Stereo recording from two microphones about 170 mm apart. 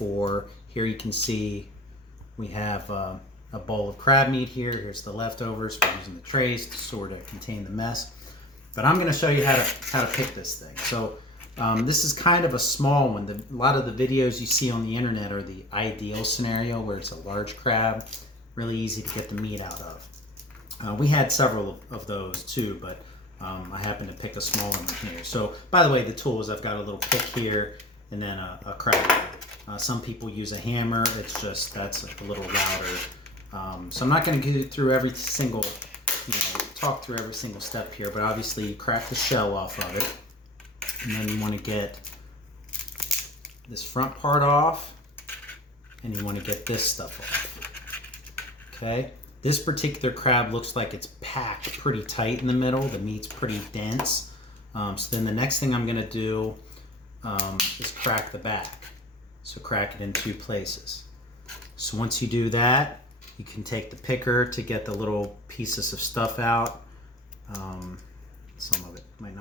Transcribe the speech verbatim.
for, here you can see we have uh, a bowl of crab meat here. Here's the leftovers. We're using the trays to sort of contain the mess. But I'm going to show you how to how to pick this thing. So um, this is kind of a small one. The, a lot of the videos you see on the internet are the ideal scenario where it's a large crab, really easy to get the meat out of. Uh, we had several of, of those too, but um, I happened to pick a smaller one here. So by the way, the tools, I've got a little pick here and then a, a crab. Uh, some people use a hammer. It's just, that's a little louder. Um, so I'm not going to go through every single, you know, talk through every single step here, but obviously you crack the shell off of it. And then you want to get this front part off, and you want to get this stuff off. Okay? This particular crab looks like it's packed pretty tight in the middle. The meat's pretty dense. Um, so then the next thing I'm going to do um, is crack the back. So crack it in two places. So once you do that, you can take the picker to get the little pieces of stuff out. Um, some of it might not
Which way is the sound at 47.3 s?
10° left (ahead or behind).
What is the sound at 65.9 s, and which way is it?
Speech, 15° left (ahead or behind).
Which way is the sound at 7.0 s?
30° left (ahead or behind).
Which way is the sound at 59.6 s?
25° left (ahead or behind).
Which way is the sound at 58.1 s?
25° left (ahead or behind).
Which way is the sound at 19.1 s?
30° left (ahead or behind).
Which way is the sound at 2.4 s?
35° left (ahead or behind).